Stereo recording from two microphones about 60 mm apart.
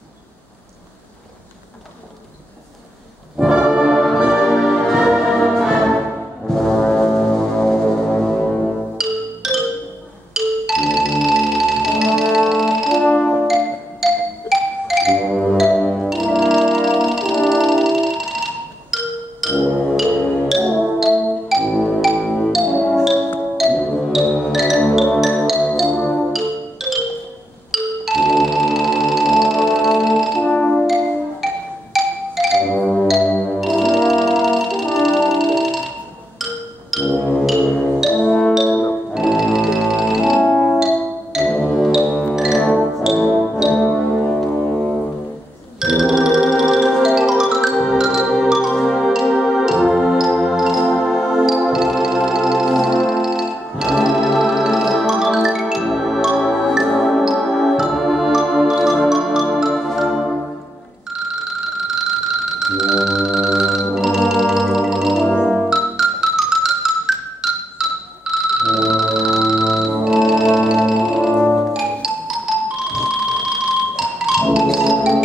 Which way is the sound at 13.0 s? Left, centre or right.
Centre.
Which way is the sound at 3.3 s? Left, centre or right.
Centre.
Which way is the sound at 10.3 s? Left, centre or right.
Centre.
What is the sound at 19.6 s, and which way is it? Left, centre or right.
Music, centre.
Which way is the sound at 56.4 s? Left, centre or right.
Centre.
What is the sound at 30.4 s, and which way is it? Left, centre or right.
Music, left.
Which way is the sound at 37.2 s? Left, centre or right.
Centre.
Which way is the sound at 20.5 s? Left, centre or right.
Centre.